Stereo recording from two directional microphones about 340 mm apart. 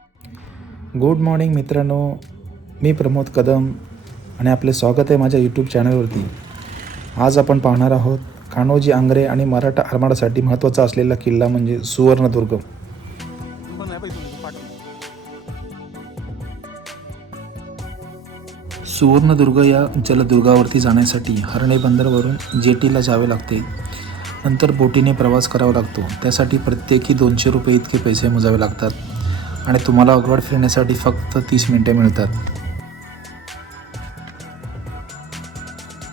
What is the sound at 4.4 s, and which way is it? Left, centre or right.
Speech, centre.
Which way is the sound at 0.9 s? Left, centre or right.
Centre.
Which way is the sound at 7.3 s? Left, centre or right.
Centre.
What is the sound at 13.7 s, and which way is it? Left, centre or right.
Music, centre.